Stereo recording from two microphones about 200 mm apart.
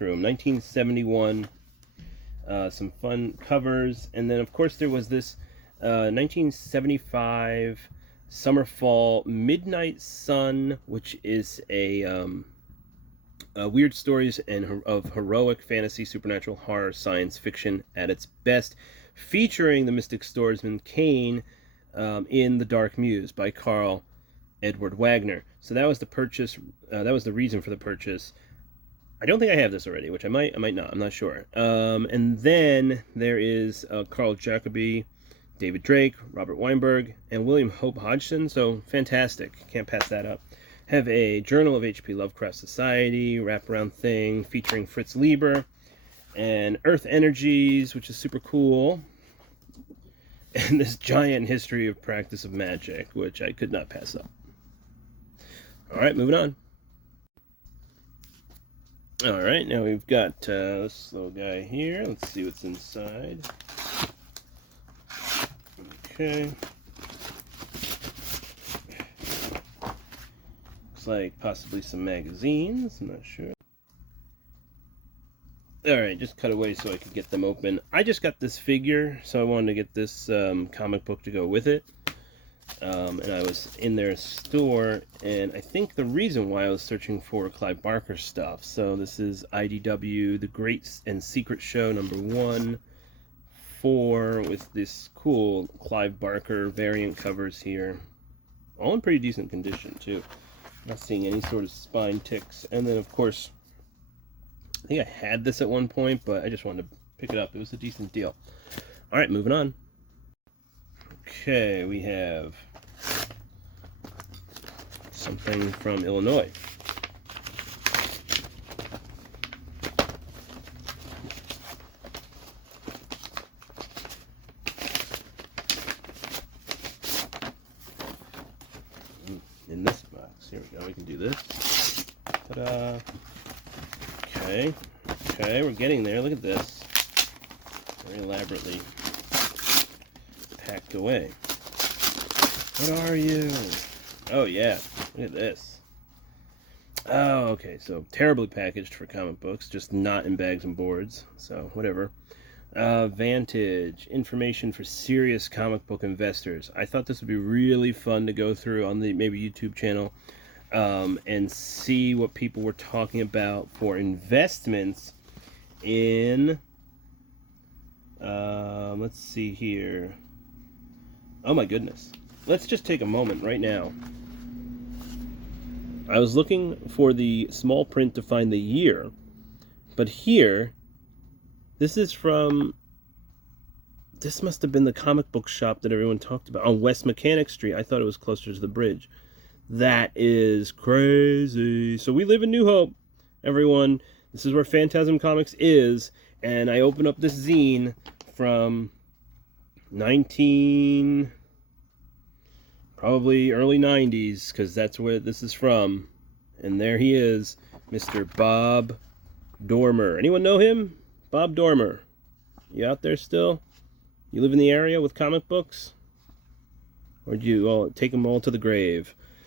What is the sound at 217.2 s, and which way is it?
A man's voice, 35° right (ahead or behind).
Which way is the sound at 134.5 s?
60° right (ahead or behind).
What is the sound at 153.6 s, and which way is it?
Speech, 60° right (ahead or behind).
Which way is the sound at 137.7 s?
15° right (ahead or behind).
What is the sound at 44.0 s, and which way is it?
Speech, 60° right (ahead or behind).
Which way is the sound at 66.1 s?
55° right (ahead or behind).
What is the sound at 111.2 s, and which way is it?
Speech, 55° right (ahead or behind).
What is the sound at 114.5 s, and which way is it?
Scissors, 15° right (ahead or behind).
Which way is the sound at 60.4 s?
55° right (ahead or behind).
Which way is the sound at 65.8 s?
60° right (ahead or behind).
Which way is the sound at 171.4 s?
55° right (ahead or behind).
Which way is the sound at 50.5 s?
55° right (ahead or behind).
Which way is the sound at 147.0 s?
55° right (ahead or behind).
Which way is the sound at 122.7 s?
25° right (ahead or behind).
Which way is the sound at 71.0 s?
55° right (ahead or behind).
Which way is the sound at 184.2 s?
35° right (ahead or behind).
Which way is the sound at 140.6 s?
60° right (ahead or behind).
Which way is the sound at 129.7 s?
55° right (ahead or behind).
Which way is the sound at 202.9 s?
60° right (ahead or behind).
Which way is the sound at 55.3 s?
45° right (ahead or behind).